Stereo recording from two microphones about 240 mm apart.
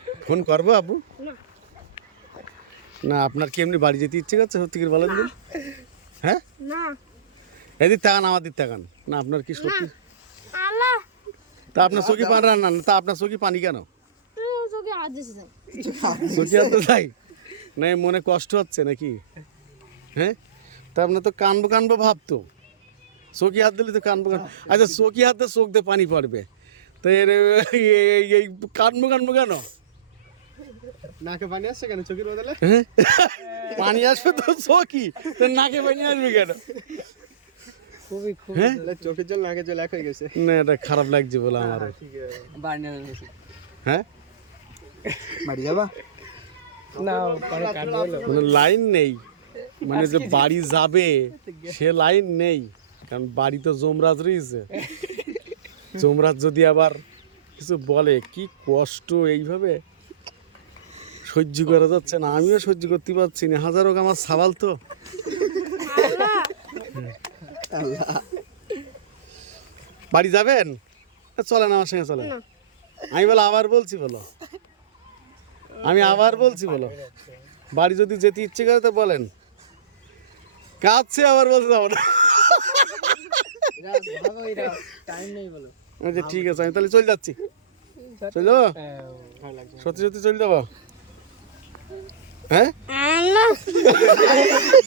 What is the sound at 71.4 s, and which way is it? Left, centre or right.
Speech, right.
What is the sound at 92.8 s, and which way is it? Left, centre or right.
Speech, centre.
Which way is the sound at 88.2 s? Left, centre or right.
Centre.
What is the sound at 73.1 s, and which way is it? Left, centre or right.
Speech, right.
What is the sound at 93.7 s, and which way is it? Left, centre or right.
Speech, right.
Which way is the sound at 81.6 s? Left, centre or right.
Right.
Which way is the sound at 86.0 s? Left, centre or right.
Right.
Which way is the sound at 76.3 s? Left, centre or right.
Right.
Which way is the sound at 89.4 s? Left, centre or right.
Right.